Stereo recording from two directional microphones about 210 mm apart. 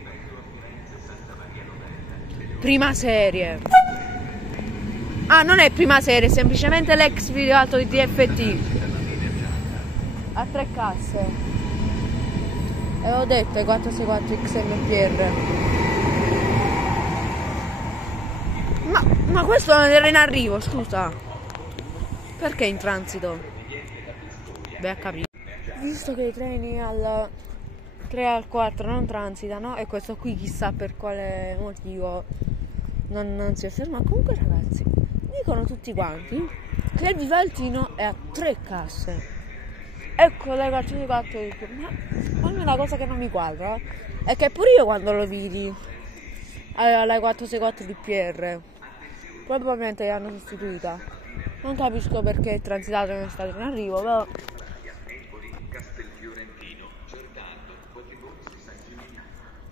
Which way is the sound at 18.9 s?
10° right (ahead or behind).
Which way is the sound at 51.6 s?
30° right (ahead or behind).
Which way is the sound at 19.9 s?
5° right (ahead or behind).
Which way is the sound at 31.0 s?
10° right (ahead or behind).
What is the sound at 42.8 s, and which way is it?
A man's voice, 15° right (ahead or behind).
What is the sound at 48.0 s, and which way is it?
Speech, 10° right (ahead or behind).